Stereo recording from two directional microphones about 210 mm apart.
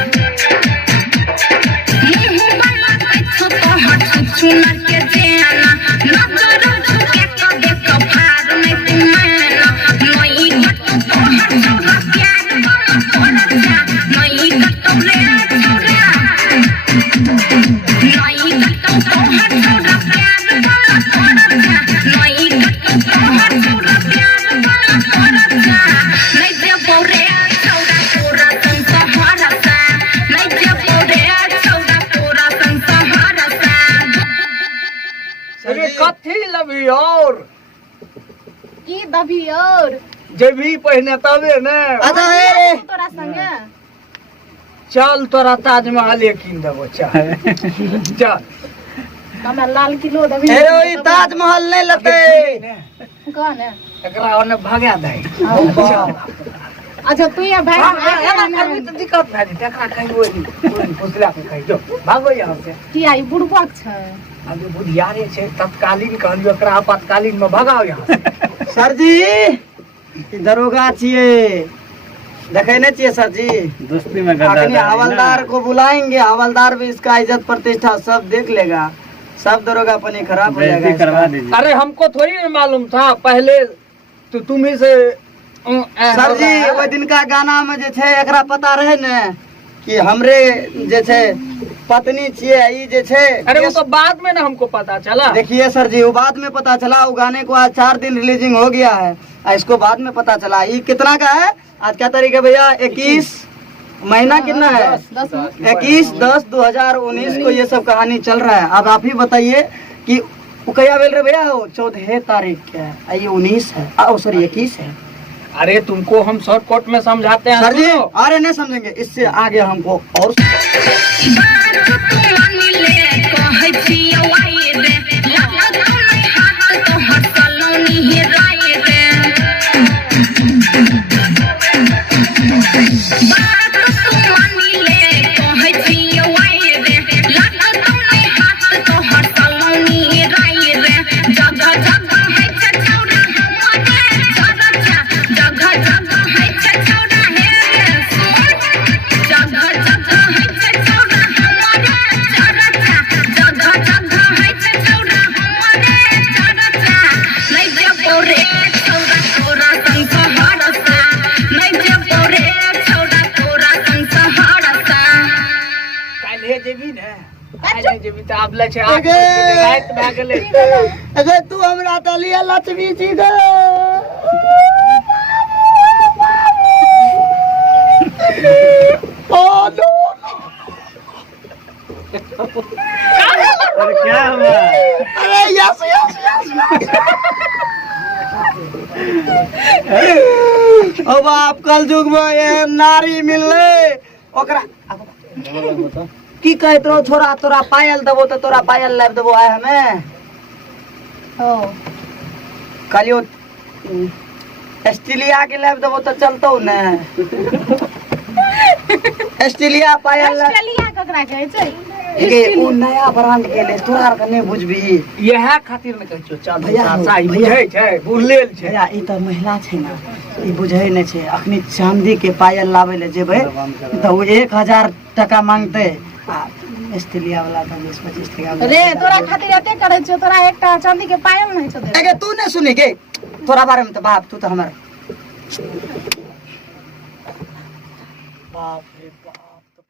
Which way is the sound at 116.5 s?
5° right (ahead or behind).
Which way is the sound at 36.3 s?
Centre (ahead or behind).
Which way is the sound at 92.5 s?
10° left (ahead or behind).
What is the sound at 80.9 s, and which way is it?
A man's voice, 5° right (ahead or behind).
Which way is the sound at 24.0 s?
50° left (ahead or behind).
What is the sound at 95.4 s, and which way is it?
A man's voice, 10° left (ahead or behind).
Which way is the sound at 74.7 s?
10° left (ahead or behind).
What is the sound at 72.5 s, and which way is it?
A man's voice, 5° left (ahead or behind).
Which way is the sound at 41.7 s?
Centre (ahead or behind).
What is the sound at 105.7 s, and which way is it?
A man's voice, 5° left (ahead or behind).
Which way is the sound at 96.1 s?
5° left (ahead or behind).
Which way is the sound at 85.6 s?
Centre (ahead or behind).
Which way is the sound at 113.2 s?
10° left (ahead or behind).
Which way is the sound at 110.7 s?
5° left (ahead or behind).